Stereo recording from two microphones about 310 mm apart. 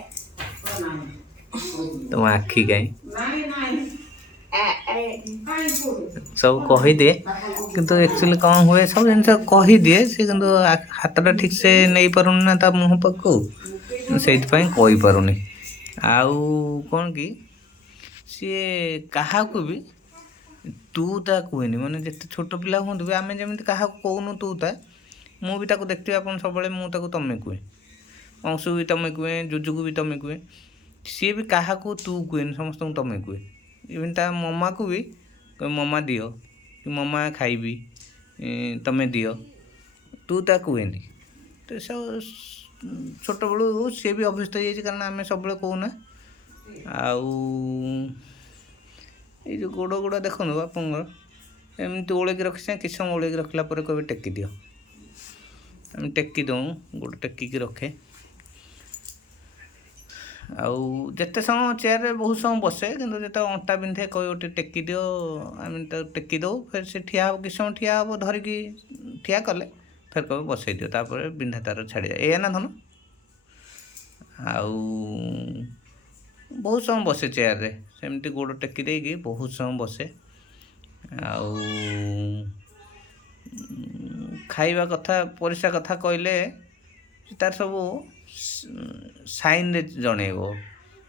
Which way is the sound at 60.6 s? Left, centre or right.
Centre.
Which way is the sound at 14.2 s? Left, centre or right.
Centre.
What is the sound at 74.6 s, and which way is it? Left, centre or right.
Speech, left.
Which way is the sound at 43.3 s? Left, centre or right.
Left.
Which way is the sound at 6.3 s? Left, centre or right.
Centre.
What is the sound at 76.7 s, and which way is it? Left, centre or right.
Speech, centre.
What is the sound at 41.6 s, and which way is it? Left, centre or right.
Speech, centre.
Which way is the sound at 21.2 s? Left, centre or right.
Centre.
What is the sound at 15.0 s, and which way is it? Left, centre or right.
Speech, left.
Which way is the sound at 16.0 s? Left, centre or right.
Centre.